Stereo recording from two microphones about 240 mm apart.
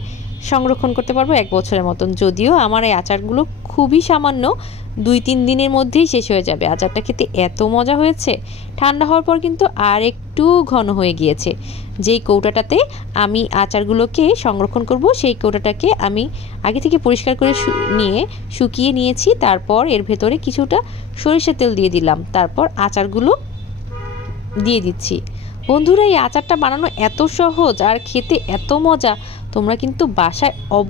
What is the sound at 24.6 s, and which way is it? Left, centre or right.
A woman's voice, left.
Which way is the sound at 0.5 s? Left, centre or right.
Left.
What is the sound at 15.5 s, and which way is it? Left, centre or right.
A woman's voice, left.